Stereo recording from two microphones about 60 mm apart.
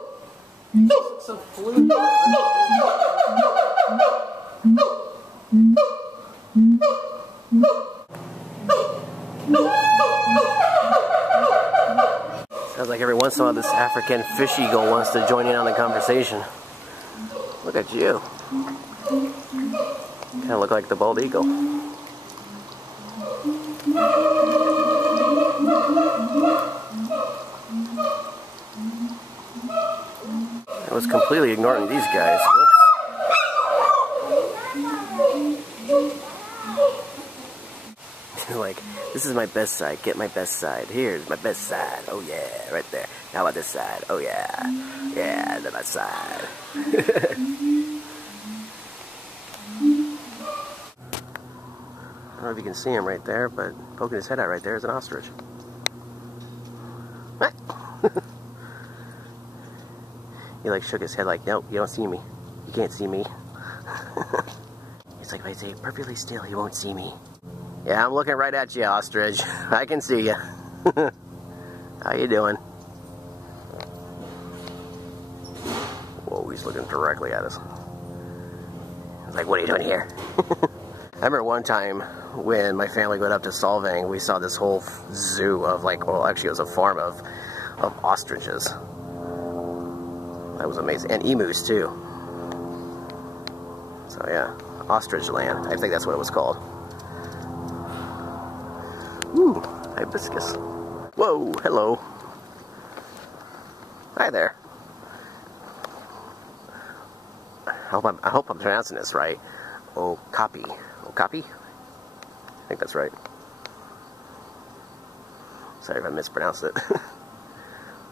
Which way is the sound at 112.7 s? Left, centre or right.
Right.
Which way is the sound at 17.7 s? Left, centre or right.
Right.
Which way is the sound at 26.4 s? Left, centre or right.
Right.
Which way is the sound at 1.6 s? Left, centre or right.
Right.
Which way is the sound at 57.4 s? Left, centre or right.
Right.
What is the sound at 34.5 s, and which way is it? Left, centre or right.
Children playing, right.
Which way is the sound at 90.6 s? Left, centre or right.
Right.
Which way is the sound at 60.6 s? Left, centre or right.
Right.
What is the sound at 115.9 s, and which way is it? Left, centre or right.
Speech, right.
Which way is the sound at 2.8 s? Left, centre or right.
Right.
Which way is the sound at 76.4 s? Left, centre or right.
Right.